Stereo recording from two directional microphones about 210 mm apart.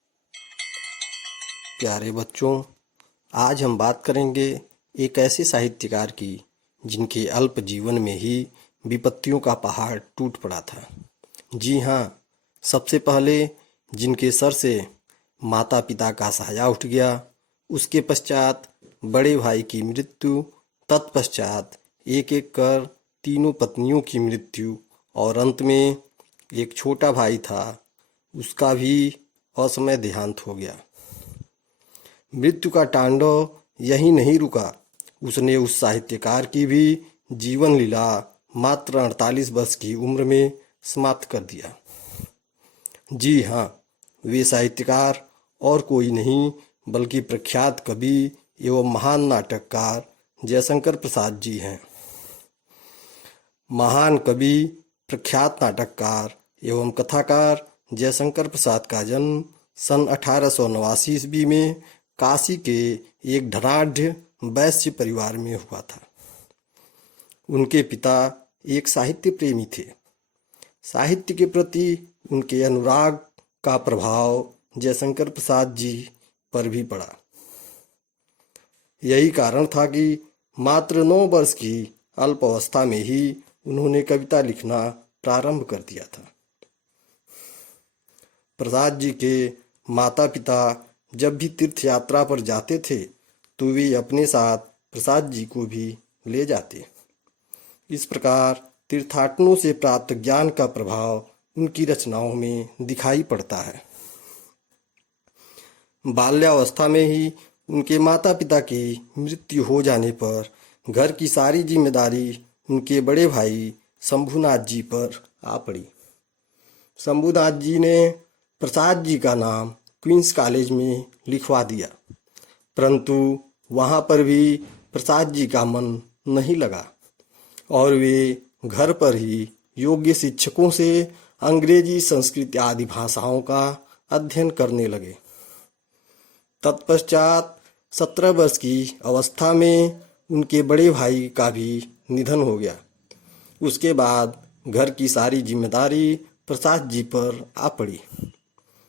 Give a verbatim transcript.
प्यारे बच्चों, आज हम बात करेंगे एक ऐसे साहित्यकार की जिनके अल्प जीवन में ही विपत्तियों का पहाड़ टूट पड़ा था। जी हाँ, सबसे पहले जिनके सर से माता पिता का साया उठ गया, उसके पश्चात बड़े भाई की मृत्यु, तत्पश्चात एक एक कर तीनों पत्नियों की मृत्यु और अंत में एक छोटा भाई था, उसका भी असमय देहांत हो गया। मृत्यु का तांडव यही नहीं रुका, उसने उस साहित्यकार की भी जीवन लीला मात्र अड़तालीस वर्ष की उम्र में समाप्त कर दिया। जी हाँ, वे साहित्यकार और कोई नहीं बल्कि प्रख्यात कवि एवं महान नाटककार जयशंकर प्रसाद जी हैं। महान कवि, प्रख्यात नाटककार एवं कथाकार जयशंकर प्रसाद का जन्म सन अठारह सौ नवासी ईस्वी में काशी के एक धनाढ्य वैश्य परिवार में हुआ था। उनके पिता एक साहित्य प्रेमी थे। साहित्य के प्रति उनके अनुराग का प्रभाव जयशंकर प्रसाद जी पर भी पड़ा। यही कारण था कि मात्र नौ वर्ष की अल्प अवस्था में ही उन्होंने कविता लिखना प्रारंभ कर दिया था। प्रसाद जी के माता पिता जब भी तीर्थ यात्रा पर जाते थे तो वे अपने साथ प्रसाद जी को भी ले जाते। इस प्रकार तीर्थाटनों से प्राप्त ज्ञान का प्रभाव उनकी रचनाओं में दिखाई पड़ता है। बाल्यावस्था में ही उनके माता पिता की मृत्यु हो जाने पर घर की सारी जिम्मेदारी उनके बड़े भाई शंभुनाथ जी पर आ पड़ी। शंभुनाथ जी ने प्रसाद जी का नाम क्वींस कॉलेज में लिखवा दिया, परंतु वहाँ पर भी प्रसाद जी का मन नहीं लगा और वे घर पर ही योग्य शिक्षकों से अंग्रेजी, संस्कृत आदि भाषाओं का अध्ययन करने लगे। तत्पश्चात सत्रह वर्ष की अवस्था में उनके बड़े भाई का भी निधन हो गया। उसके बाद घर की सारी जिम्मेदारी प्रसाद जी पर आ पड़ी।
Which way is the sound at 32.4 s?
35° left (ahead or behind).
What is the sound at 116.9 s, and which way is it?
Speech, 35° left (ahead or behind).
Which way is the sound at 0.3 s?
Centre (ahead or behind).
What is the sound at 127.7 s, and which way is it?
Speech, 35° left (ahead or behind).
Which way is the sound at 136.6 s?
35° left (ahead or behind).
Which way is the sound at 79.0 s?
35° left (ahead or behind).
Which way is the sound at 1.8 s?
25° left (ahead or behind).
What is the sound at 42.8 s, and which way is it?
Speech, 35° left (ahead or behind).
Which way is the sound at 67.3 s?
35° left (ahead or behind).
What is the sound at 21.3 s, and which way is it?
Speech, 35° left (ahead or behind).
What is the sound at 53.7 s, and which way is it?
Speech, 35° left (ahead or behind).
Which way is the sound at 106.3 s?
40° left (ahead or behind).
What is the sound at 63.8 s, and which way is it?
A man's voice, 35° left (ahead or behind).